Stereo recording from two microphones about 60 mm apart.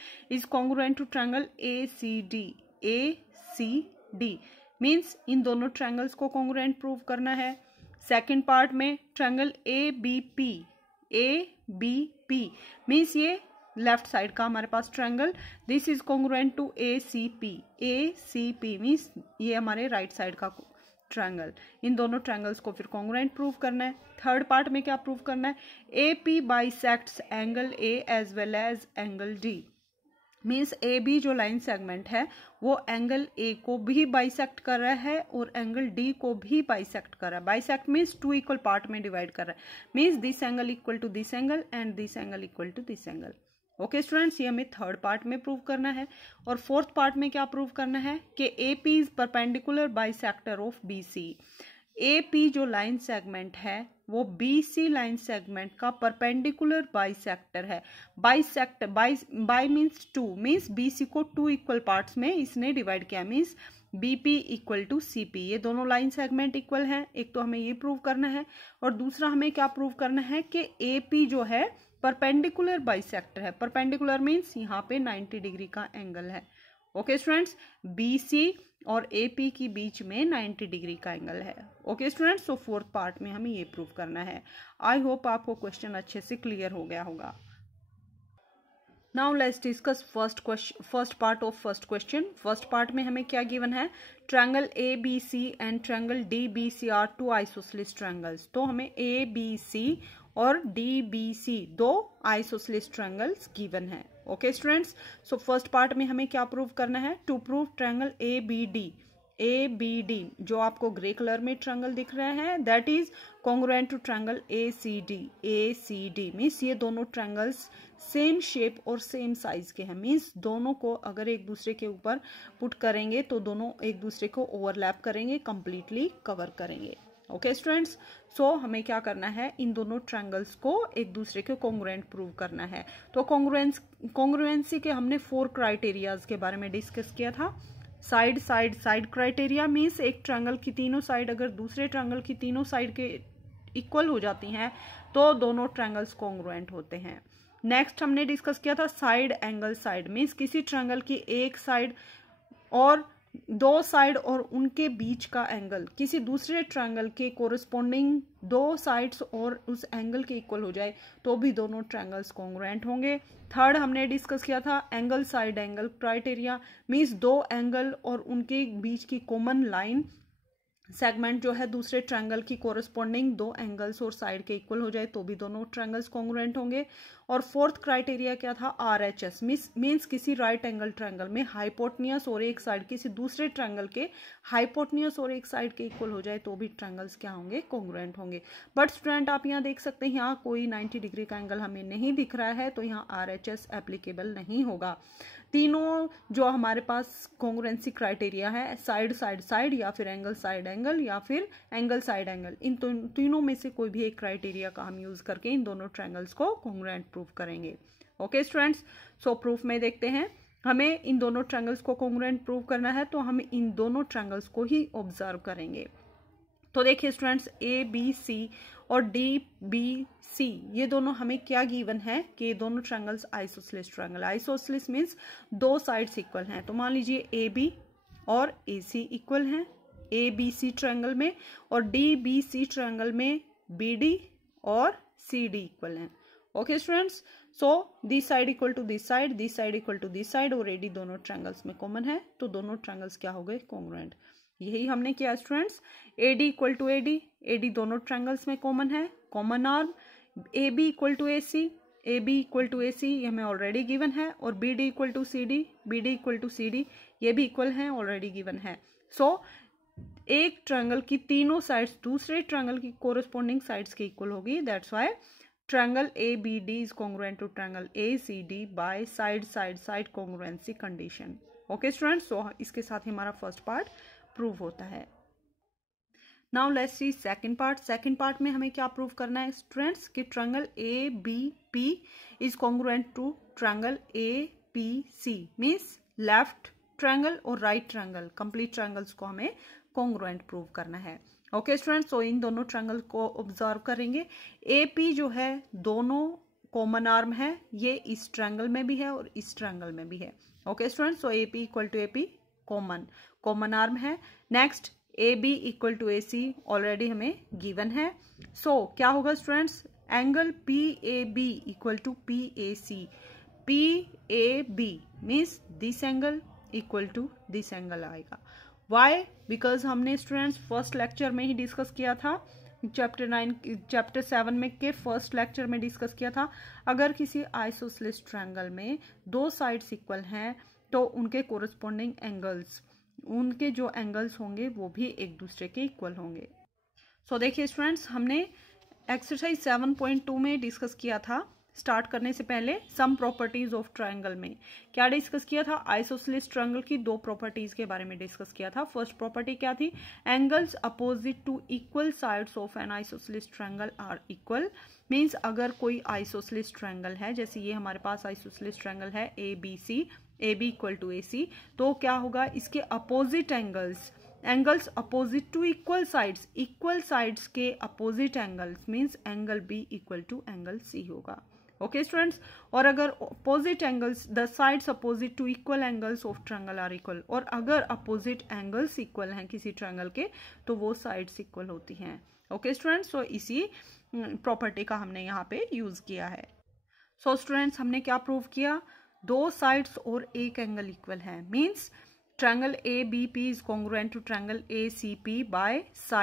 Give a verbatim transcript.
is congruent to triangle A C D. A C D means इन दोनों triangles को congruent prove करना है. Second part में triangle A B P. A B P means ये left side का हमारे पास triangle, this is congruent to A C P. A C P means ये हमारे राइट साइड का ट्रायंगल. इन दोनों ट्रायंगल्स को फिर कॉन्ग्रुएंट प्रूव करना है. थर्ड पार्ट में क्या प्रूव करना है? A P bisects angle A as well as angle D. Means A B जो लाइन सेगमेंट है वो एंगल ए को भी बाइसेक्ट कर रहा है और एंगल डी को भी बाइसेक्ट कर रहा है. Bisect means two equal part में डिवाइड कर रहा है. Means this angle equal to this angle and this angle equal to this angle. Okay students, ये हमें थर्ड पार्ट में प्रूव करना है. और फोर्थ पार्ट में क्या प्रूव करना है कि A P is perpendicular bisector of B C. A P जो लाइन सेगमेंट है वो बी सी लाइन सेगमेंट का परपेंडिकुलर बाइसेक्टर है. Bisector by by means to, means B C को टू इक्वल पार्ट्स में इसने डिवाइड किया. Means B P equal to C P. ये दोनों लाइन सेगमेंट इक्वल हैं. एक तो हमें ये प्रूव करना है और दूसरा हमें क्या प्रूव करना है कि ए पी जो है परपेंडिकुलर बाइसेक्टर है. परपेंडिकुलर मीन्स यहाँ पे नाइंटी डिग्री का एंगल है. ओके स्टूडेंट्स, बी सी और ए पी की बीच में नाइंटी डिग्री का एंगल है. ओके स्टूडेंट्स, सो फोर्थ पार्ट में हमें ये प्रूव करना है. आई होप आपको क्वेश्चन अच्छे से क्लियर हो गया होगा. Now let's discuss first question, first part of first question. First part में हमें क्या गिवन है? Triangle A B C and triangle D B C R to isosceles triangles. तो हमें ए बी सी और डी बी सी दो isosceles triangles given है. Okay students, so first part में हमें क्या प्रूव करना है? To prove triangle A B D. A B D जो आपको ग्रे कलर में ट्रायंगल दिख रहे हैं that is congruent to triangle A C D. A C D means ये दोनों ट्रायंगल्स सेम शेप और सेम साइज के हैं. मीन्स दोनों को अगर एक दूसरे के ऊपर पुट करेंगे तो दोनों एक दूसरे को ओवरलैप करेंगे, कंप्लीटली कवर करेंगे. ओके स्टूडेंट्स, सो हमें क्या करना है? इन दोनों ट्रायंगल्स को एक दूसरे के कॉन्ग्रुएंट प्रूव करना है. तो कॉन्ग्रुएंस कॉन्ग्रुएंसी के हमने फोर क्राइटेरियाज के बारे में डिस्कस किया था. Side side side criteria means एक ट्रायंगल की तीनों साइड अगर दूसरे ट्रायंगल की तीनों साइड के इक्वल हो जाती हैं तो दोनों ट्रायंगल्स कॉन्ग्रुएंट होते हैं. नेक्स्ट हमने डिस्कस किया था साइड एंगल साइड मीन्स किसी ट्रायंगल की एक साइड और दो साइड और उनके बीच का एंगल किसी दूसरे ट्रायंगल के कोरिस्पोंडिंग दो साइड्स और उस एंगल के इक्वल हो जाए तो भी दोनों ट्रायंगल्स कॉन्ग्रुएंट होंगे. थर्ड हमने डिस्कस किया था angle side angle criteria means दो एंगल और उनके बीच की कॉमन लाइन सेगमेंट जो है दूसरे ट्रायंगल की कोरिस्पोंडिंग दो एंगल्स और साइड के इक्वल हो जाए तो भी दोनों ट्रायंगल्स कॉन्ग्रुएंट होंगे. और फोर्थ क्राइटेरिया क्या था? आर एच एस मीन्स किसी राइट एंगल ट्रायंगल में हाइपोटेन्यूस और एक साइड किसी दूसरे ट्रायंगल के हाइपोटेन्यूस और एक साइड के इक्वल हो जाए तो भी ट्रायंगल्स क्या होंगे? कॉन्ग्रुएंट होंगे. बट स्टूडेंट आप यहाँ देख सकते हैं यहाँ कोई नाइंटी डिग्री का एंगल हमें नहीं दिख रहा है तो यहाँ आर एच एस एप्लीकेबल नहीं होगा. तीनों जो हमारे पास कॉन्ग्रुएंसी क्राइटेरिया है साइड साइड साइड या फिर एंगल साइड एंगल या फिर एंगल साइड एंगल, इन तीनों में से कोई भी एक क्राइटेरिया का हम यूज करके इन दोनों ट्रायंगल्स को कॉन्ग्रुएंट प्रूव करेंगे. ओके स्टूडेंट्स, सो प्रूफ में देखते हैं. हमें इन दोनों ट्रायंगल्स को कॉन्ग्रुएंट प्रूव करना है तो हम इन दोनों ट्रायंगल्स को ही ऑब्जर्व करेंगे. तो देखिए स्टूडेंट्स, ए बी सी और डी बी सी ये दोनों हमें क्या गिवन है कि ये दोनों triangles isosceles triangle. Isosceles means दो साइड्स इक्वल हैं। तो मान लीजिए ए बी और ए सी इक्वल हैं ए बी सी ट्रायंगल में, और डी बी सी ट्रायंगल में बी डी और सी डी इक्वल हैं। Okay students, so this side equal to this side, this side equal to this side, और A D दोनों triangles में common है, तो दोनों ट्रायंगल्स क्या हो गए, कॉन्ग्रुएंट। यही हमने किया students. A D equal to A D, A D दोनों ट्रायंगल्स में कॉमन है, common arm. A B equal to A C, A B equal to ए सी ये हमें ऑलरेडी गिवन है, और B D equal to C D, B D equal to C D ये भी equal है, ऑलरेडी गिवन है। सो so, एक ट्रायंगल की तीनों साइड्स दूसरे ट्रायंगल की कोरस्पॉन्डिंग साइड्स के इक्वल होगी। That's why triangle A B D is congruent to triangle A C D by side side side congruency condition. Okay students, सो इसके साथ ही हमारा फर्स्ट पार्ट प्रूव होता है। Now let's see second part. Second part में हमें क्या prove करना है स्टूडेंट्स कि triangle A B P is congruent to triangle A P C, means left triangle और राइट ट्रायंगल, कंप्लीट ट्रायंगल्स को हमें कॉन्ग्रुएंट प्रूव करना है। ओके स्टूडेंट्स, सो इन दोनों ट्रायंगल को ऑब्जर्व करेंगे। ए पी जो है दोनों कॉमन आर्म है, ये इस ट्रायंगल में भी है और इस ट्रायंगल में भी है। Okay students, so A P equal to A P common common arm है। Next A B equal to A C already हमें गिवन है। सो so, क्या होगा students, angle P A B equal to P A C, P A B means this angle equal to this angle आएगा। Y? Because हमने students first lecture में ही discuss किया था, chapter nine chapter seven में के first lecture में discuss किया था, अगर किसी आइसोसेलेस ट्रायंगल में दो साइड्स इक्वल हैं तो उनके कोरस्पॉन्डिंग एंगल्स, उनके जो एंगल्स होंगे वो भी एक दूसरे के इक्वल होंगे। सो so, देखिए स्टूडेंट्स, हमने एक्सरसाइज सेवन पॉइंट टू में डिस्कस किया था स्टार्ट करने से पहले सम प्रॉपर्टीज ऑफ ट्रायंगल में। क्या डिस्कस किया था? आइसोसेलेस ट्रायंगल की दो प्रॉपर्टीज के बारे में डिस्कस किया था। फर्स्ट प्रॉपर्टी क्या थी? Angles opposite two equal sides of N isosceles triangle are equal. Means अगर कोई आइसोसेलेस ट्रायंगल है, जैसे ये हमारे पास आइसोसेलेस ट्रायंगल है A B C, A B equal to ए सी, तो क्या होगा, इसके opposite angles angles opposite two equal sides, equal sides के opposite angles means angle B equal to angle C होगा। ओके स्टूडेंट्स, और अगर opposite angles the sides opposite two equal angles of triangle are equal, और अगर opposite angles equal हैं किसी triangle के तो वो साइड्स इक्वल होती हैं। ओके स्टूडेंट्स, सो इसी प्रॉपर्टी का हमने यहाँ पे यूज किया है। सो so, स्टूडेंट्स, हमने क्या प्रूव किया? दो साइड्स और एक एंगल इक्वल है, means triangle A B P is congruent to triangle A C P by side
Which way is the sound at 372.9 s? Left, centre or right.
Left.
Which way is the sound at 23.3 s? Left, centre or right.
Left.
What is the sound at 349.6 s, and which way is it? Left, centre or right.
Speech, left.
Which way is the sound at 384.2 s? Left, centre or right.
Left.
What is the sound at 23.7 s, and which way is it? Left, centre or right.
Speech, left.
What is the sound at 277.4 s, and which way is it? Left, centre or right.
Speech, left.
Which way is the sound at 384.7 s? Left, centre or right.
Centre.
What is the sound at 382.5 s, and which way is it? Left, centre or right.
Speech, centre.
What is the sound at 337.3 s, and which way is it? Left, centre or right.
A woman's voice, centre.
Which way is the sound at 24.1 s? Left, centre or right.
Left.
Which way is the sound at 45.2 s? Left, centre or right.
Centre.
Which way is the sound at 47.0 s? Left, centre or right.
Left.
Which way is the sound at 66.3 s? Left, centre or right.
Left.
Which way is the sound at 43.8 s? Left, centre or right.
Left.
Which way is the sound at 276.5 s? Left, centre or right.
Left.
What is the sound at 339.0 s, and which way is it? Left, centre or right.
A woman's voice, centre.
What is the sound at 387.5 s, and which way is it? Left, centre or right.
A woman's voice, centre.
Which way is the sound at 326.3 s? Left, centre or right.
Left.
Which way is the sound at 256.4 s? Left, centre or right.
Left.